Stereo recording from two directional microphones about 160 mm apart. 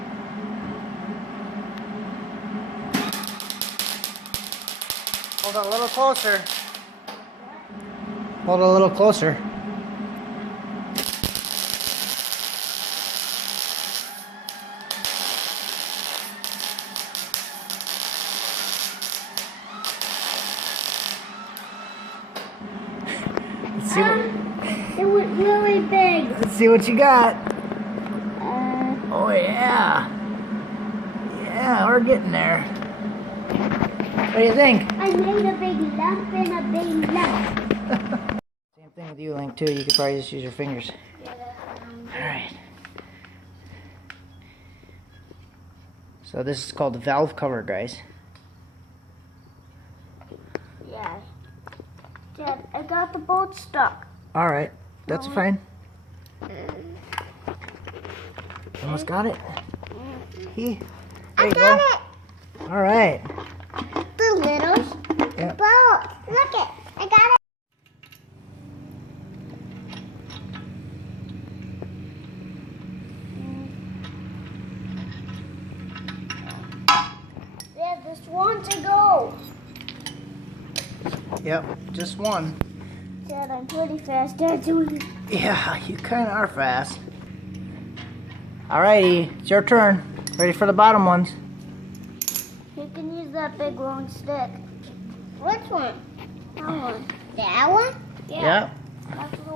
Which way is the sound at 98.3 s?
35° right (ahead or behind).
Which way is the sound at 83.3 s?
45° right (ahead or behind).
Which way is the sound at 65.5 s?
40° right (ahead or behind).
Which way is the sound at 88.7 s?
15° right (ahead or behind).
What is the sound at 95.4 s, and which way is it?
Speech, 40° right (ahead or behind).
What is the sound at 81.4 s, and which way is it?
Speech, 5° right (ahead or behind).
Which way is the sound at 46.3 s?
10° right (ahead or behind).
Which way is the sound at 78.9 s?
40° right (ahead or behind).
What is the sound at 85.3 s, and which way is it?
Speech, 15° right (ahead or behind).